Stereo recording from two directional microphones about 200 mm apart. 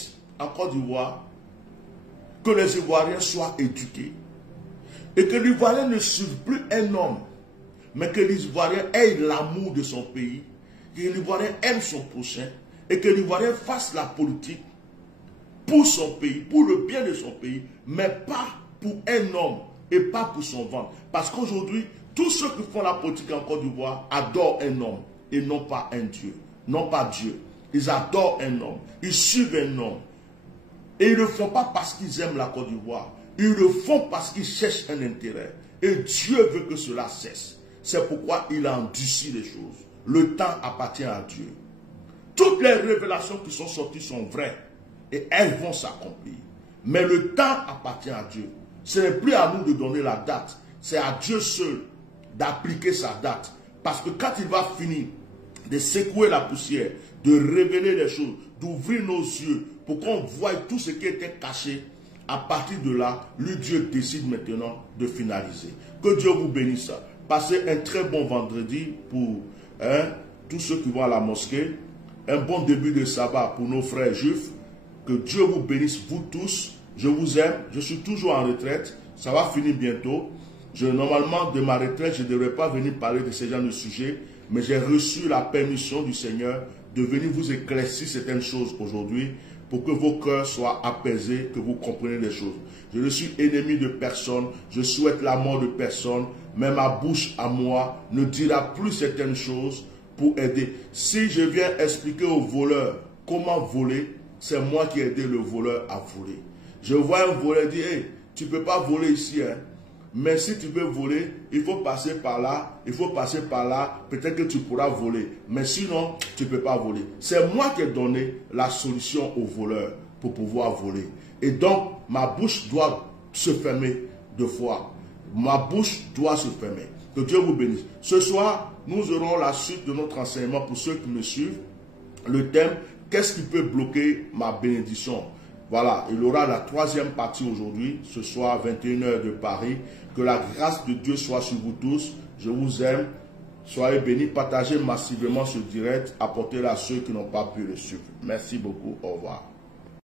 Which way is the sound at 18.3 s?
Centre (ahead or behind).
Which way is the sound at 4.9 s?
Centre (ahead or behind).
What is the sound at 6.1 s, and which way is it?
Speech, 10° right (ahead or behind).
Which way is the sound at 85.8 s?
Centre (ahead or behind).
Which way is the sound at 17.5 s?
50° left (ahead or behind).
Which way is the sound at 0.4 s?
Centre (ahead or behind).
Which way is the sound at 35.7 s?
Centre (ahead or behind).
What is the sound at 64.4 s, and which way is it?
A man's voice, centre (ahead or behind).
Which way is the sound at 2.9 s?
Centre (ahead or behind).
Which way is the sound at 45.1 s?
Centre (ahead or behind).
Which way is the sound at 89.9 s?
Centre (ahead or behind).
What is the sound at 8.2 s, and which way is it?
A man's voice, centre (ahead or behind).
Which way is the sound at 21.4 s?
Centre (ahead or behind).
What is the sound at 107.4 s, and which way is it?
A man's voice, 5° right (ahead or behind).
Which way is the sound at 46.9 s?
Centre (ahead or behind).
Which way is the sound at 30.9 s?
Centre (ahead or behind).